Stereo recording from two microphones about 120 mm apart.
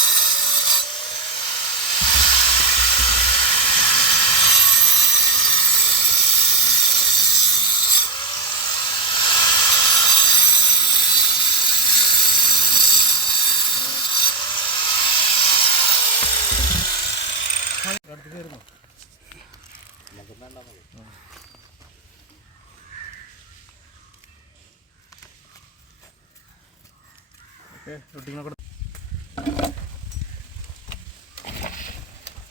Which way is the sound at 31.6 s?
90° left.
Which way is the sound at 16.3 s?
40° left (ahead or behind).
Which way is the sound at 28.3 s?
5° left (ahead or behind).